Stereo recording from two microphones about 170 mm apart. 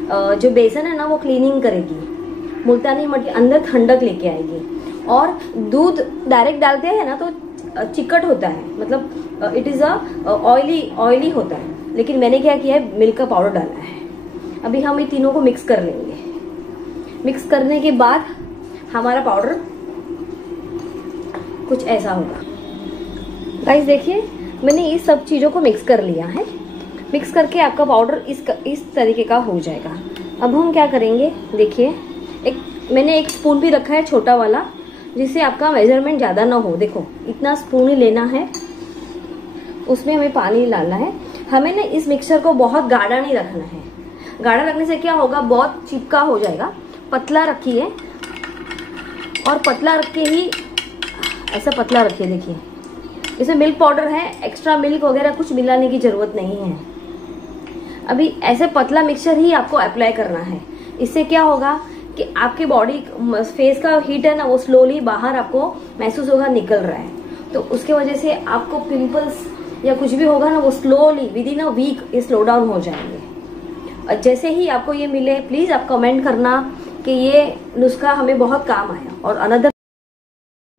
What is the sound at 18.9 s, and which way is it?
A woman's voice, centre (ahead or behind).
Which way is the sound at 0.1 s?
Centre (ahead or behind).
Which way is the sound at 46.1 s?
20° right (ahead or behind).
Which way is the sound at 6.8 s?
10° left (ahead or behind).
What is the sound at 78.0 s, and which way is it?
A woman's voice, 5° left (ahead or behind).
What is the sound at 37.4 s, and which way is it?
A woman's voice, 25° left (ahead or behind).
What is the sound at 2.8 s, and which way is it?
A woman's voice, 10° left (ahead or behind).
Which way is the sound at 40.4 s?
20° right (ahead or behind).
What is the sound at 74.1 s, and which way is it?
A woman's voice, centre (ahead or behind).